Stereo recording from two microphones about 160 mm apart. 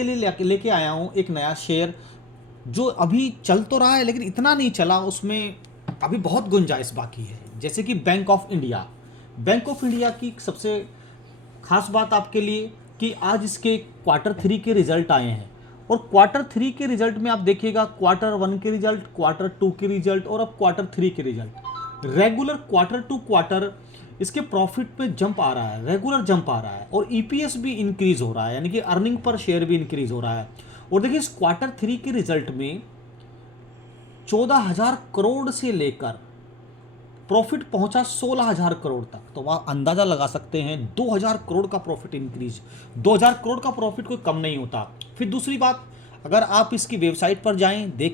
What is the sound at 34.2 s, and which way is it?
Speech, 40° left (ahead or behind).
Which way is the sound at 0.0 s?
45° left (ahead or behind).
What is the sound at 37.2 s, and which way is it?
Speech, 40° left (ahead or behind).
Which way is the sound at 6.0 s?
70° left (ahead or behind).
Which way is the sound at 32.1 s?
45° left (ahead or behind).